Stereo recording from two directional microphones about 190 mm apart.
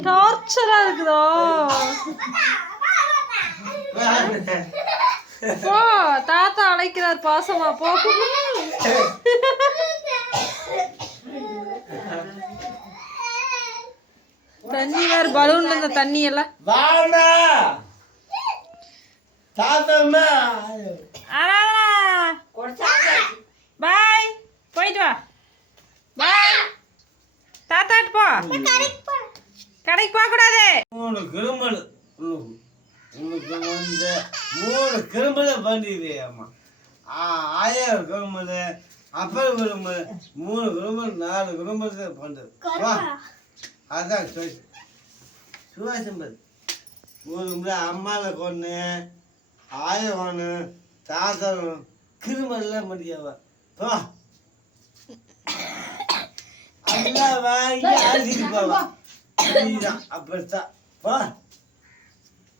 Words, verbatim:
டார்ச்சரா இருக்குதா? போ, தாத்தா அழைக்கிறார் பாசமா போ. தண்ணி வேற பலூன்ல இந்த தண்ணி எல்லாம் பாய் போயிட்டு வா. பாய் தாத்தாட்டு போ. கடைக்கு போக கூடாது. மூணு கிருமல் உனக்கு வந்து மூணு கிருமல பண்ணிடுவே அம்மா. ஆயிரம் கிருமல் அப்பல் கிருமல் மூணு கிருமல் நாலு கிருமல் பண்ணுறது. அதான் சுவாசம்பது ஒரு அம்மாவை கொண்டு ஆயிரம் ஒன்று தாத்தனும் கிருமெல்லாம் பண்ணியாவா. அதெல்லாம் வாங்கி அழிச்சிட்டு போவா. அப்படிதான் அப்படித்தான் போ.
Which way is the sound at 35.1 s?
20° left (ahead or behind).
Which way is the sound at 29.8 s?
10° left (ahead or behind).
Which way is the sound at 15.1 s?
10° left (ahead or behind).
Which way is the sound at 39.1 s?
20° left (ahead or behind).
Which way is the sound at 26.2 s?
Centre (ahead or behind).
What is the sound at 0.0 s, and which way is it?
A woman's voice, centre (ahead or behind).